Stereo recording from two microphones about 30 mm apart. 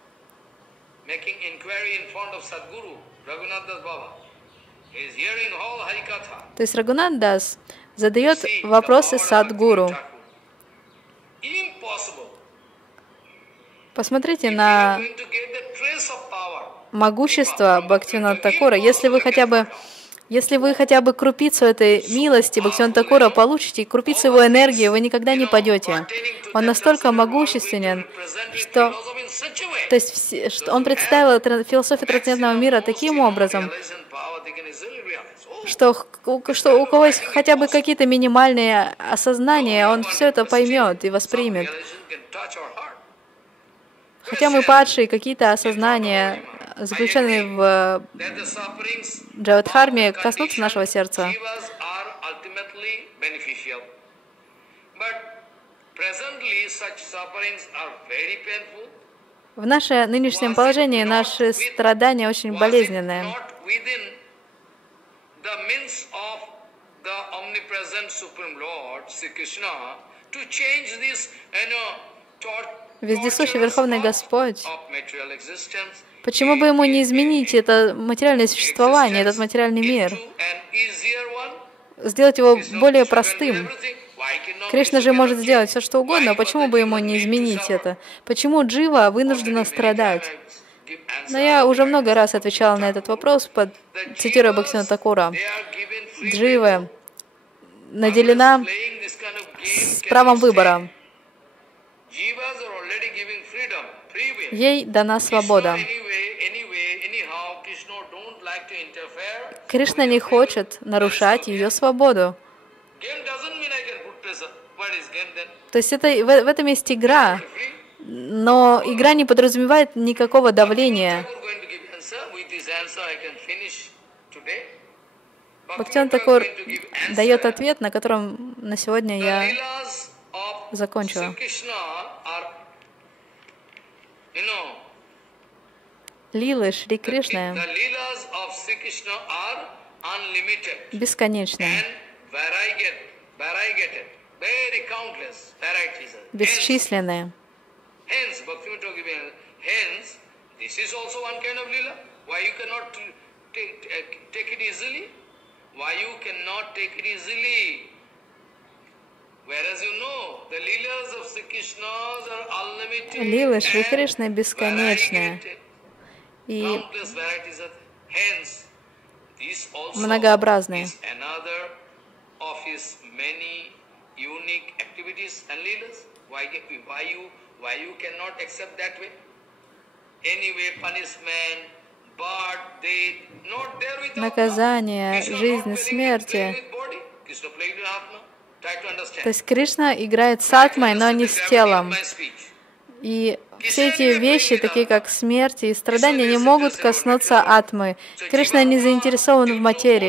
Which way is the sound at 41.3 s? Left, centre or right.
Centre.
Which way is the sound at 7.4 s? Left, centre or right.
Right.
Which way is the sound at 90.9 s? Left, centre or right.
Centre.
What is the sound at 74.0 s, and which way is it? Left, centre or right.
A woman's voice, right.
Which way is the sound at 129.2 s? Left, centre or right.
Right.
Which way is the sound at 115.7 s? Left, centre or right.
Right.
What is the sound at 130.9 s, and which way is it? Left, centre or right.
Speech, right.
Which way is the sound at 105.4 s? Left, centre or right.
Right.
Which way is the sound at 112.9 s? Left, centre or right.
Right.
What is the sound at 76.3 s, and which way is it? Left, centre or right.
A woman's voice, right.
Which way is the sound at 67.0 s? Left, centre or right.
Centre.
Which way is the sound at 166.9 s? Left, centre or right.
Centre.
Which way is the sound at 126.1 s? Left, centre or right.
Right.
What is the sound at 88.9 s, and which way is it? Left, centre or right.
Speech, right.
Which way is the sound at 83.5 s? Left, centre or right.
Right.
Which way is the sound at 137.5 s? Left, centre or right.
Centre.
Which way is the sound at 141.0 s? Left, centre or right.
Right.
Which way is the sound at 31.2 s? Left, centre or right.
Right.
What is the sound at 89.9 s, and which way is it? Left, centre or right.
A man's voice, right.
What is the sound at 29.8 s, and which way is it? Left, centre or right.
A woman's voice, right.